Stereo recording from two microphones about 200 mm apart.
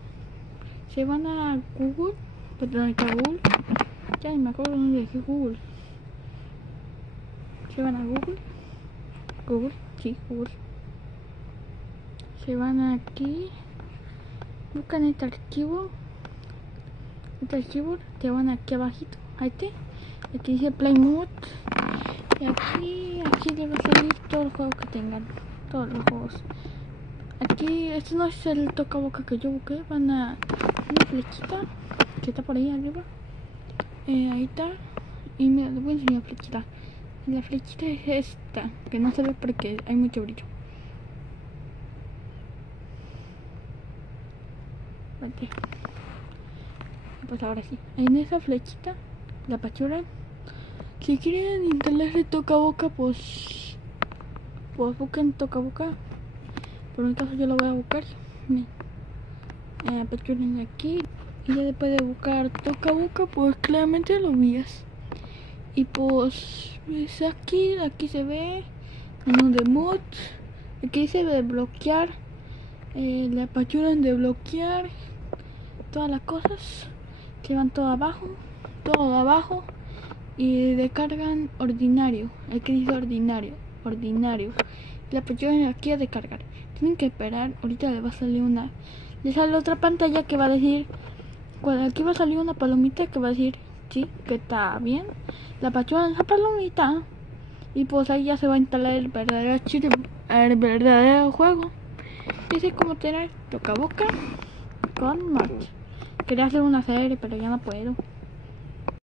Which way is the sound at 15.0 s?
25° right (ahead or behind).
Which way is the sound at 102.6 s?
40° right (ahead or behind).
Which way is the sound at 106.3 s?
30° right (ahead or behind).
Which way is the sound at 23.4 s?
30° right (ahead or behind).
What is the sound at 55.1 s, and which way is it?
A woman's voice, 25° right (ahead or behind).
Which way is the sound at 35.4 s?
35° right (ahead or behind).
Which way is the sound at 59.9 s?
40° right (ahead or behind).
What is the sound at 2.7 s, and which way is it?
Speech, 35° right (ahead or behind).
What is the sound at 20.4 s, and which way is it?
Speech, 30° right (ahead or behind).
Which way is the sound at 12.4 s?
20° right (ahead or behind).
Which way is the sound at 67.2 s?
45° right (ahead or behind).